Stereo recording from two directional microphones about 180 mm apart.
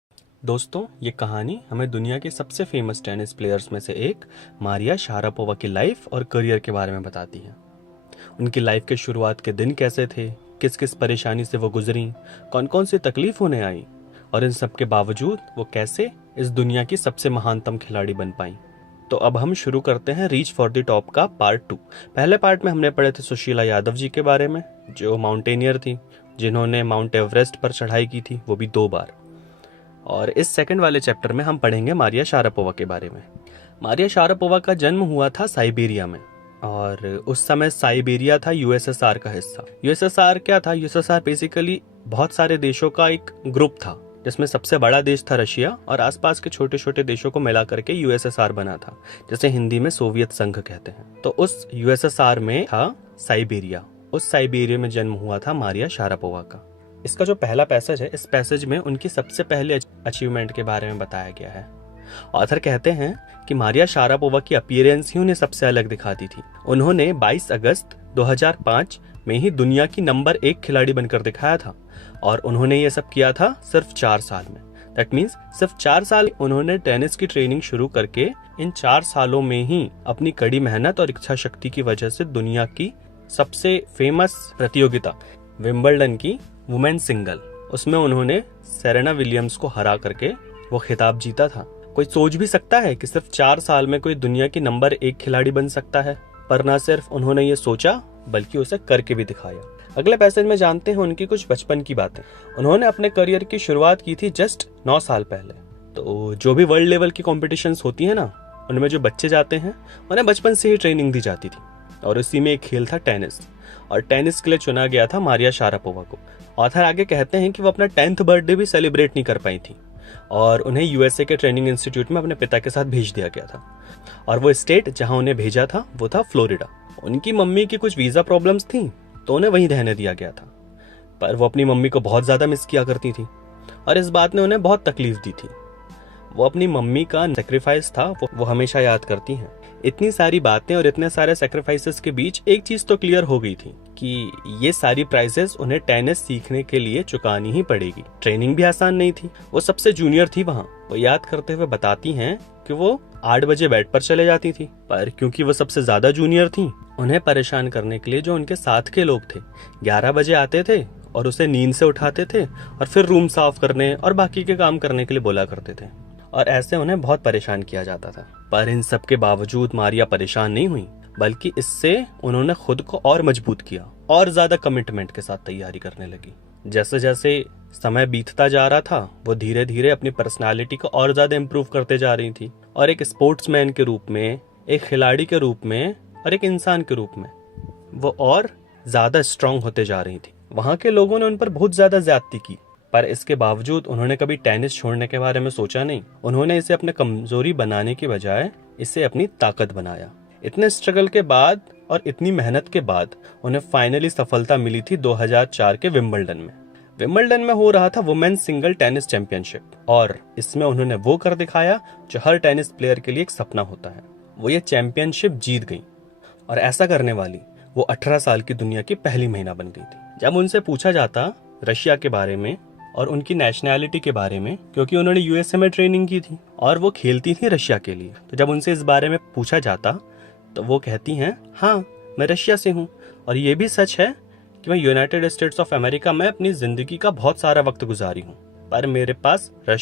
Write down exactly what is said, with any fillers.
दोस्तों, ये कहानी हमें दुनिया के सबसे फेमस टेनिस प्लेयर्स में से एक मारिया शारापोवा की लाइफ और करियर के बारे में बताती है। उनकी लाइफ के शुरुआत के दिन कैसे थे, किस किस परेशानी से वो गुजरी, कौन कौन सी तकलीफ उन्हें आई और इन सब के बावजूद वो कैसे इस दुनिया की सबसे महानतम खिलाड़ी बन पाई। तो अब हम शुरू करते हैं रीच फॉर द टॉप का पार्ट टू। पहले पार्ट में हमने पढ़े थे सुशीला यादव जी के बारे में, जो माउंटेनियर थी, जिन्होंने माउंट एवरेस्ट पर चढ़ाई की थी, वो भी दो बार। और इस सेकंड वाले चैप्टर में हम पढ़ेंगे मारिया शारापोवा के बारे में। मारिया शारापोवा का जन्म हुआ था साइबेरिया में, और उस समय साइबेरिया था यूएसएसआर का हिस्सा। यूएसएसआर क्या था? यूएसएसआर बेसिकली बहुत सारे देशों का एक ग्रुप था, जिसमें सबसे बड़ा देश था रशिया और आसपास के छोटे छोटे देशों को मिला करके यूएसएसआर बना था, जैसे हिंदी में सोवियत संघ कहते हैं। तो उस यूएसएसआर में था साइबेरिया। उस साइबेरिया में जन्म हुआ था मारिया शारापोवा का। इसका जो पहला पैसेज है, इस पैसेज में उनकी सबसे पहले अचीवमेंट के बारे में बताया गया है। ऑथर कहते हैं कि मारिया शारापोवा की अपीयरेंस ही उन्हें सबसे अलग दिखाती थी। उन्होंने बाईस अगस्त दो हज़ार पाँच में ही दुनिया की नंबर एक खिलाड़ी बनकर दिखाया था, और उन्होंने ये सब किया था सिर्फ चार साल में। दैट मीन्स सिर्फ चार साल उन्होंने टेनिस की ट्रेनिंग शुरू करके इन चार सालों में ही अपनी कड़ी मेहनत और इच्छा शक्ति की वजह से दुनिया की सबसे फेमस प्रतियोगिता विंबलडन की वुमेन सिंगल, उसमें उन्होंने सेरेना विलियम्स को हरा करके वो खिताब जीता था। कोई सोच भी सकता है कि सिर्फ चार साल में कोई दुनिया की नंबर एक खिलाड़ी बन सकता है, पर ना सिर्फ उन्होंने ये सोचा बल्कि उसे करके भी दिखाया। अगले पैसेज में जानते हैं उनकी कुछ बचपन की baतें। उन्होंने अपने करियर की शुरुआत की थी जस्ट नौ साल पहले। तो जो भी वर्ल्ड लेवल की कॉम्पिटिशन्स होती है ना, उनमें जो बच्चे जाते हैं उन्हें बचपन से ही ट्रेनिंग दी जाती थी, और इसी में एक खेल था टेनिस, और टेनिस के लिए चुना गया था मारिया शारापोवा को। ऑथर आगे कहते हैं कि वो अपना टेंथ बर्थडे भी सेलिब्रेट नहीं कर पाई थी, और उन्हें यूएसए के ट्रेनिंग इंस्टीट्यूट में अपने पिता के साथ भेज दिया गया था, और वो स्टेट जहां उन्हें भेजा था वो था फ्लोरिडा। उनकी मम्मी की कुछ वीजा प्रॉब्लम्स थी, तो उन्हें वहीं रहने दिया गया था, पर वो अपनी मम्मी को बहुत ज्यादा मिस किया करती थी, और इस बात ने उन्हें बहुत तकलीफ दी थी। वो अपनी मम्मी का सेक्रीफाइस था, वो, वो हमेशा याद करती हैं। इतनी सारी बातें और इतने सारे सेक्रीफाइसेस के बीच एक चीज तो क्लियर हो गई थी कि ये सारी प्राइजेस उन्हें टेनिस सीखने के लिए चुकानी ही पड़ेगी। ट्रेनिंग भी आसान नहीं थी, वो सबसे जूनियर थी वहाँ। वो याद करते हुए बताती हैं कि वो आठ बजे बेड पर चले जाती थी, पर क्योंकि वो सबसे ज्यादा जूनियर थी, उन्हें परेशान करने के लिए जो उनके साथ के लोग थे ग्यारह बजे आते थे और उसे नींद से उठाते थे और फिर रूम साफ करने और बाकी के काम करने के लिए बोला करते थे, और ऐसे उन्हें बहुत परेशान किया जाता था। पर इन सब के बावजूद मारिया परेशान नहीं हुई, बल्कि इससे उन्होंने खुद को और मजबूत किया और ज्यादा कमिटमेंट के साथ तैयारी करने लगी। जैसे जैसे समय बीतता जा रहा था, वो धीरे धीरे अपनी पर्सनालिटी को और ज्यादा इम्प्रूव करते जा रही थी, और एक स्पोर्ट्समैन के रूप में, एक खिलाड़ी के रूप में और एक इंसान के रूप में वो और ज्यादा स्ट्रांग होते जा रही थी। वहां के लोगों ने उन पर बहुत ज्यादा ज्यादती की, पर इसके बावजूद उन्होंने कभी टेनिस छोड़ने के बारे में सोचा नहीं। उन्होंने इसे अपने कमजोरी बनाने के बजाय इसे अपनी ताकत बनाया। इतने स्ट्रगल के बाद और इतनी मेहनत के बाद उन्हें फाइनली सफलता मिली थी दो हज़ार चार के विंबलडन में। विंबलडन में हो रहा था वुमेन सिंगल टेनिस चैंपियनशिप, और इसमें उन्होंने वो कर दिखाया जो हर टेनिस प्लेयर के लिए एक सपना होता है। वो ये चैंपियनशिप जीत गई, और ऐसा करने वाली वो अठारह साल की दुनिया की पहली महिला बन गई थी। जब उनसे पूछा जाता रशिया के बारे में और उनकी नेशनैलिटी के बारे में, क्योंकि उन्होंने यूएसए में ट्रेनिंग की थी और वो खेलती थी रशिया के लिए, तो जब उनसे इस बारे में पूछा जाता तो वो कहती हैं, हाँ मैं रशिया से हूँ, और ये भी सच है कि मैं यूनाइटेड स्टेट्स ऑफ अमेरिका में अपनी जिंदगी का बहुत सारा वक्त गुजारी हूँ, पर मेरे पास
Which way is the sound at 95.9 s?
45° left (ahead or behind).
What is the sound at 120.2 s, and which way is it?
Speech, 40° left (ahead or behind).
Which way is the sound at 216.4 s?
45° left (ahead or behind).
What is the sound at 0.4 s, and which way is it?
Speech, 40° left (ahead or behind).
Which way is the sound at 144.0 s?
40° left (ahead or behind).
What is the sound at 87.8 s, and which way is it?
Speech, 40° left (ahead or behind).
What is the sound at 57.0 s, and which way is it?
Speech, 35° left (ahead or behind).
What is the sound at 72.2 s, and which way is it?
Speech, 45° left (ahead or behind).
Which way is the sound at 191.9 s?
45° left (ahead or behind).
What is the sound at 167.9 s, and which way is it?
Speech, 45° left (ahead or behind).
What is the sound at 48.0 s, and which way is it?
Speech, 45° left (ahead or behind).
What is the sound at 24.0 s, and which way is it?
Speech, 45° left (ahead or behind).